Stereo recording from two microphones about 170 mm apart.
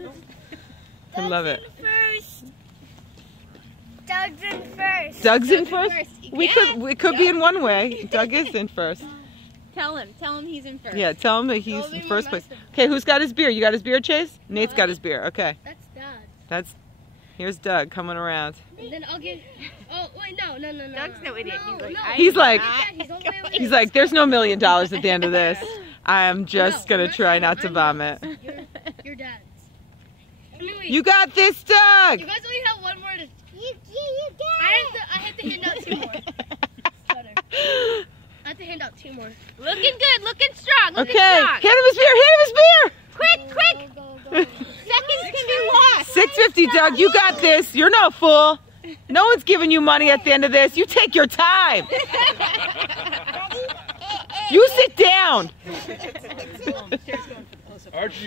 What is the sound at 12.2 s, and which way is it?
Speech, 35° left (ahead or behind).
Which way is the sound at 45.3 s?
50° right (ahead or behind).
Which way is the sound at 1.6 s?
40° right (ahead or behind).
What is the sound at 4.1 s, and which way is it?
Speech, 15° right (ahead or behind).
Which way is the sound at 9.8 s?
30° right (ahead or behind).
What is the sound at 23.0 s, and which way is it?
A woman's voice, 50° right (ahead or behind).